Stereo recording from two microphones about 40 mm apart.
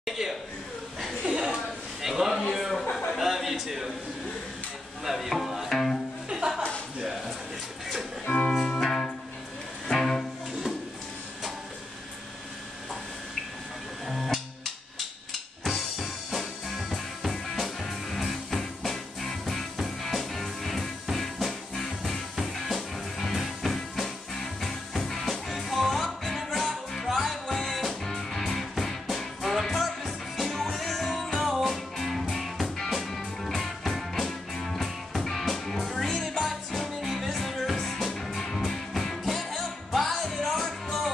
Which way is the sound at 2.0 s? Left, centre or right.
Centre.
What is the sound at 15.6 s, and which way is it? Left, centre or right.
Music, centre.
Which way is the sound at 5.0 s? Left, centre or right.
Centre.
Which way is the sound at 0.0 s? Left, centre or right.
Centre.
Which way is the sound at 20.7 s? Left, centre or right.
Centre.